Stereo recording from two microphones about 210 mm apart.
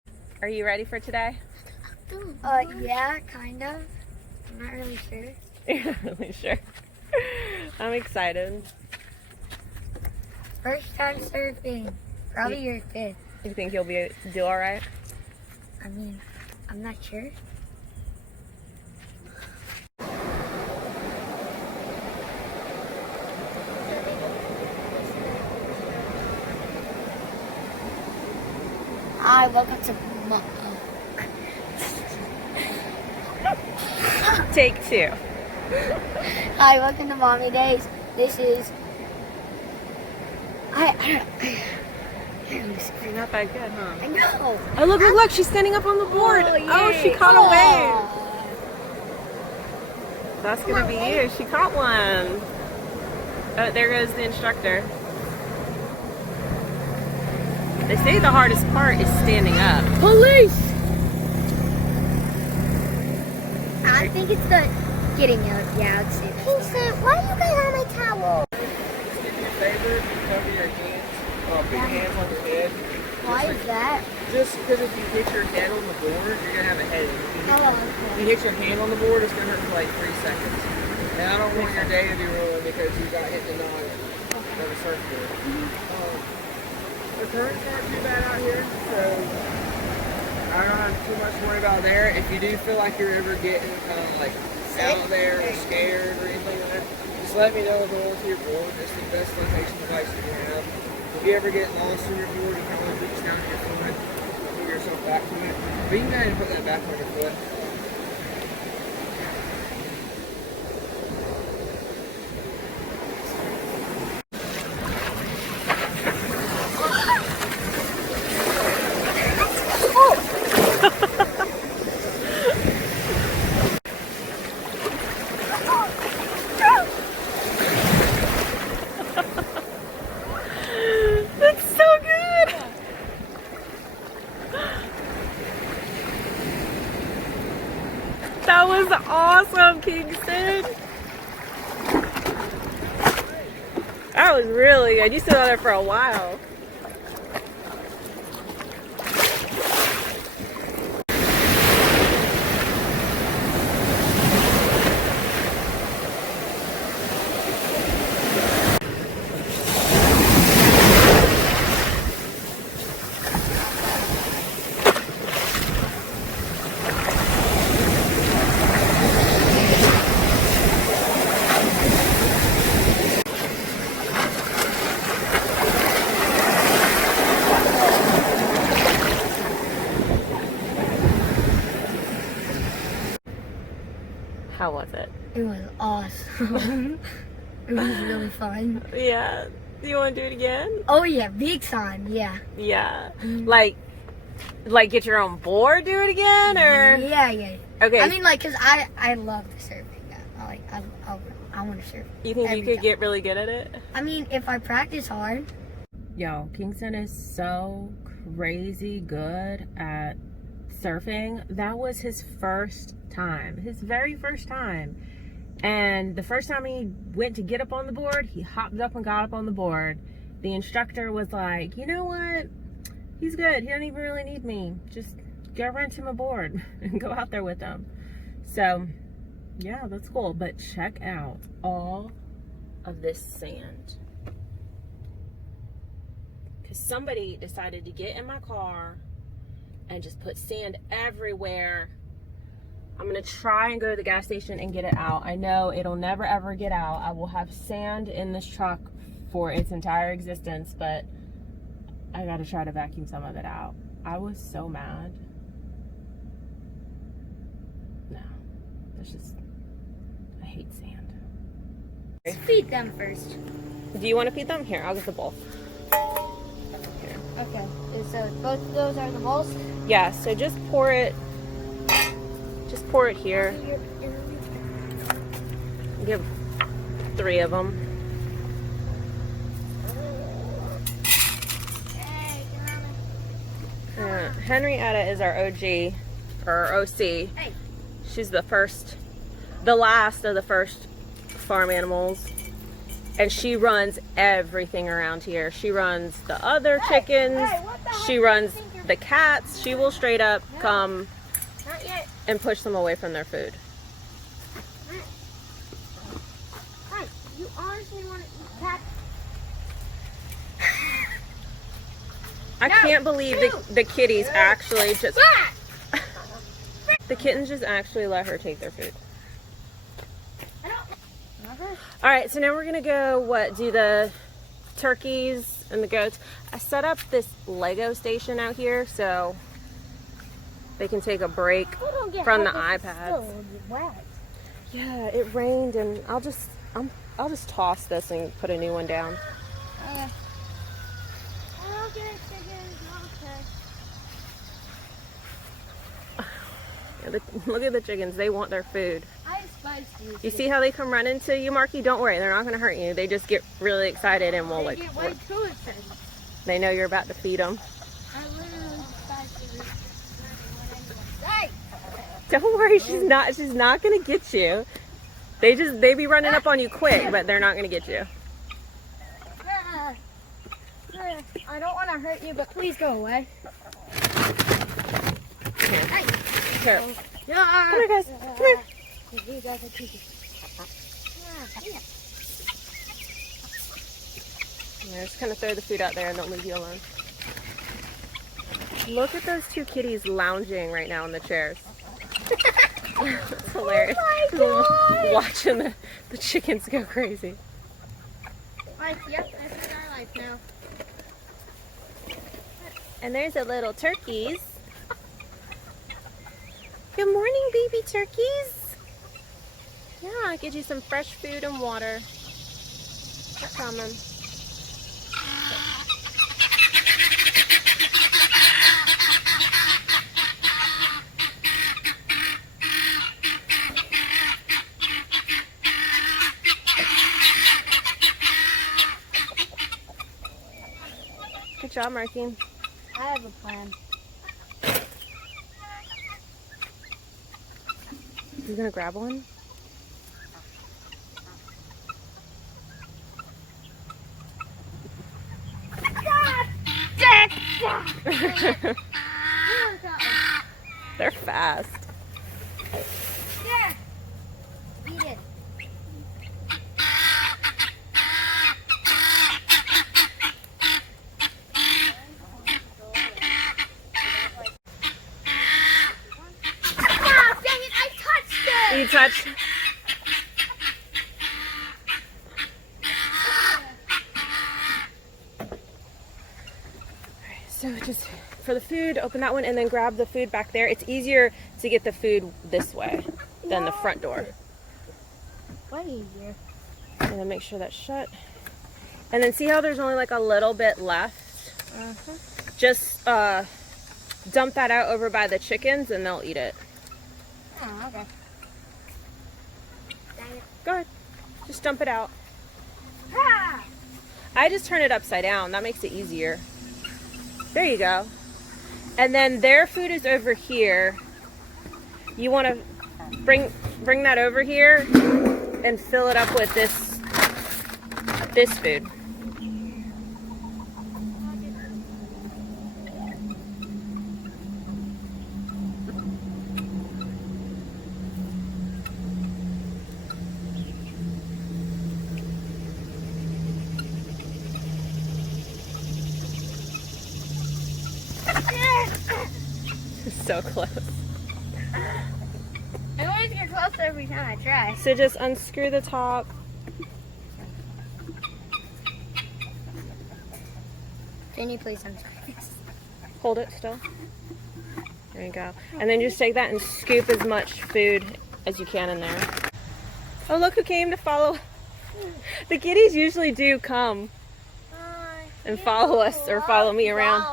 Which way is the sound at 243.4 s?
15° right (ahead or behind).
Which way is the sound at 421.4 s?
40° left (ahead or behind).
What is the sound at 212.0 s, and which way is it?
A woman's voice, 10° right (ahead or behind).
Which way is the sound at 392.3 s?
35° right (ahead or behind).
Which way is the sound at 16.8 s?
5° right (ahead or behind).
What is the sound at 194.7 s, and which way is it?
Speech, 5° left (ahead or behind).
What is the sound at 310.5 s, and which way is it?
Wheeze, 55° left (ahead or behind).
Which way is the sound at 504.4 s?
Centre (ahead or behind).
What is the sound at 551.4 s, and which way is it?
Speech, 20° right (ahead or behind).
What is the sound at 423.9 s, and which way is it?
Fowl, 40° left (ahead or behind).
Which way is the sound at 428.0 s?
30° left (ahead or behind).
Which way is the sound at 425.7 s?
35° left (ahead or behind).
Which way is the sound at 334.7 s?
20° right (ahead or behind).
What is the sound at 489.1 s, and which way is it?
Speech, 10° right (ahead or behind).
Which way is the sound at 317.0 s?
Centre (ahead or behind).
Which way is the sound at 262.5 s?
50° left (ahead or behind).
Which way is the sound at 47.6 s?
35° right (ahead or behind).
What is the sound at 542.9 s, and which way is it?
Vehicle, 25° left (ahead or behind).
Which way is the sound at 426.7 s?
25° left (ahead or behind).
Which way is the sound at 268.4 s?
Centre (ahead or behind).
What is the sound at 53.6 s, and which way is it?
Speech, centre (ahead or behind).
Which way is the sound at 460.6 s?
25° left (ahead or behind).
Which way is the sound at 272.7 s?
Centre (ahead or behind).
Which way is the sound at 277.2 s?
Centre (ahead or behind).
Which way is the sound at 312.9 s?
5° right (ahead or behind).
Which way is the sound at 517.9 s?
10° right (ahead or behind).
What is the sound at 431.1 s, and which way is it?
Chicken, 20° left (ahead or behind).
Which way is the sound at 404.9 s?
25° left (ahead or behind).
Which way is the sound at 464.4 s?
30° left (ahead or behind).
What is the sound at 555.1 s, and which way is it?
A woman's voice, 5° right (ahead or behind).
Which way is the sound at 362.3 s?
10° right (ahead or behind).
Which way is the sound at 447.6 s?
Centre (ahead or behind).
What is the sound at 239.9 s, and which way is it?
A woman's voice, 25° right (ahead or behind).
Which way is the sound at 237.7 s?
30° right (ahead or behind).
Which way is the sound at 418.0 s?
20° left (ahead or behind).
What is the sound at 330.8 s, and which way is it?
Speech, 5° right (ahead or behind).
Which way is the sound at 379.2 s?
20° left (ahead or behind).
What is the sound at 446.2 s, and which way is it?
Chicken, 25° left (ahead or behind).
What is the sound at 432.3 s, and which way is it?
Fowl, 15° left (ahead or behind).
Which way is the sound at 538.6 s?
5° left (ahead or behind).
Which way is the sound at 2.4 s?
5° left (ahead or behind).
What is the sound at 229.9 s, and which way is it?
Speech, 10° right (ahead or behind).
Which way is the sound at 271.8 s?
15° right (ahead or behind).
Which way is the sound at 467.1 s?
5° right (ahead or behind).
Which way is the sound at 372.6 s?
40° left (ahead or behind).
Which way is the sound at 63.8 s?
50° right (ahead or behind).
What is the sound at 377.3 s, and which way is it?
Speech, 55° left (ahead or behind).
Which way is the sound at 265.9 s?
15° right (ahead or behind).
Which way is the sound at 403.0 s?
Centre (ahead or behind).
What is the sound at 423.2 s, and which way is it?
Squawk, 40° left (ahead or behind).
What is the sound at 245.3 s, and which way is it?
A woman's voice, 5° right (ahead or behind).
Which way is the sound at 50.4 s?
5° left (ahead or behind).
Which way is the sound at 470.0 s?
40° left (ahead or behind).